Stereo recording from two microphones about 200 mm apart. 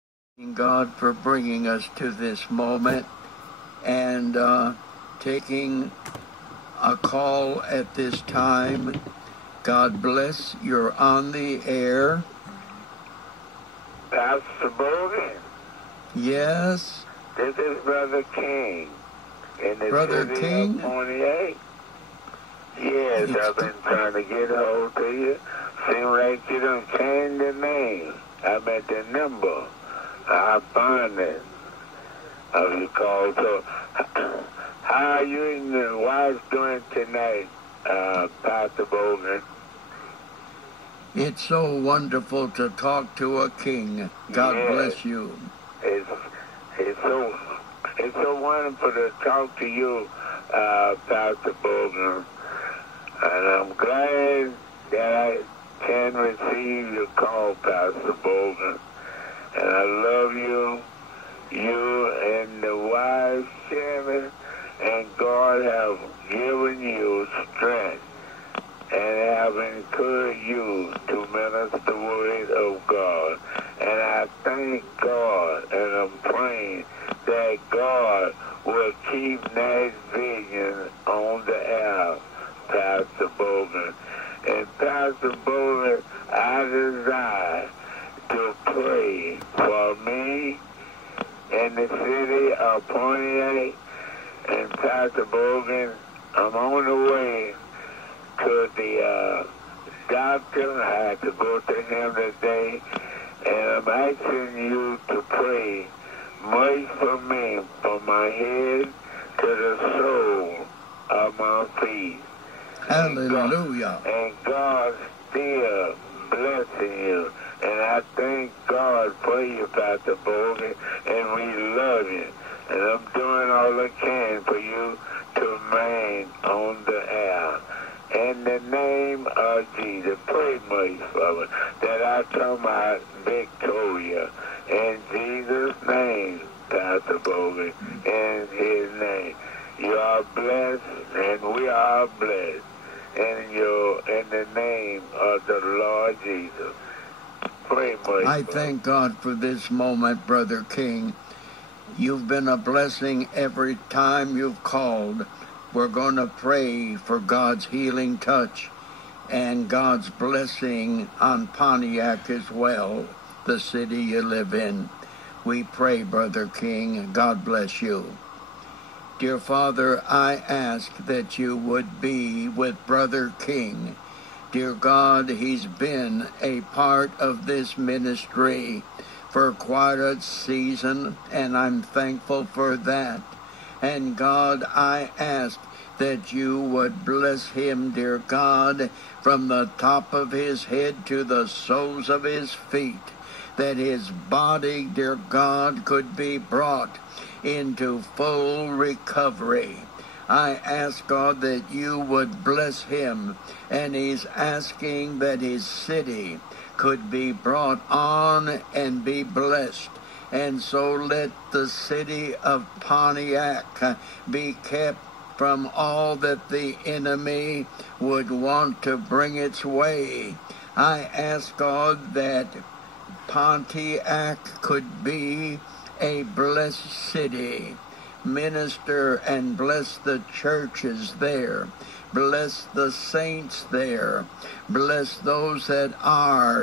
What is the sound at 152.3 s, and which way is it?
Speech, 15° left (ahead or behind).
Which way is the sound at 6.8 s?
15° left (ahead or behind).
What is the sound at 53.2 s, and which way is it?
Speech, 10° left (ahead or behind).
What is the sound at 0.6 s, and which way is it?
Speech, 15° left (ahead or behind).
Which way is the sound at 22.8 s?
10° left (ahead or behind).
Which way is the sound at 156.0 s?
15° left (ahead or behind).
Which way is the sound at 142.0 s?
10° left (ahead or behind).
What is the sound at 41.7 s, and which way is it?
Speech, 15° left (ahead or behind).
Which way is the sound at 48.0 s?
10° left (ahead or behind).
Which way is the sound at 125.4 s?
10° left (ahead or behind).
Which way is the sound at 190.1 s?
15° left (ahead or behind).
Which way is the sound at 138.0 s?
10° left (ahead or behind).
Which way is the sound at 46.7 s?
10° left (ahead or behind).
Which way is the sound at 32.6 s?
10° left (ahead or behind).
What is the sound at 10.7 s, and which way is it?
Speech, 15° left (ahead or behind).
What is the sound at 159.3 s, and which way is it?
Speech, 15° left (ahead or behind).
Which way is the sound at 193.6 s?
15° left (ahead or behind).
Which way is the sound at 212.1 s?
15° left (ahead or behind).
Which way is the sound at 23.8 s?
10° left (ahead or behind).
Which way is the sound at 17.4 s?
10° left (ahead or behind).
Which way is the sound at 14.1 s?
10° left (ahead or behind).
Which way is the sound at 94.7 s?
10° left (ahead or behind).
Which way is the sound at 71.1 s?
10° left (ahead or behind).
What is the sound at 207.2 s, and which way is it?
Speech, 15° left (ahead or behind).